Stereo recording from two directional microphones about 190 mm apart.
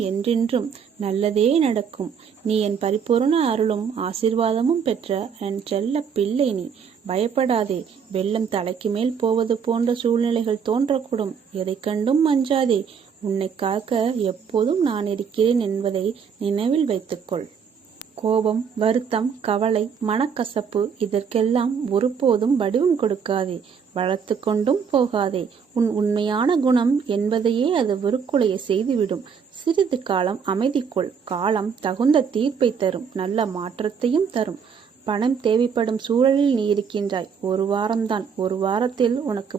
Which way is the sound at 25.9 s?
25° right (ahead or behind).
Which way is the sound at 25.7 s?
15° right (ahead or behind).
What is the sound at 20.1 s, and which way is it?
Speech, 30° right (ahead or behind).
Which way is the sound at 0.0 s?
30° right (ahead or behind).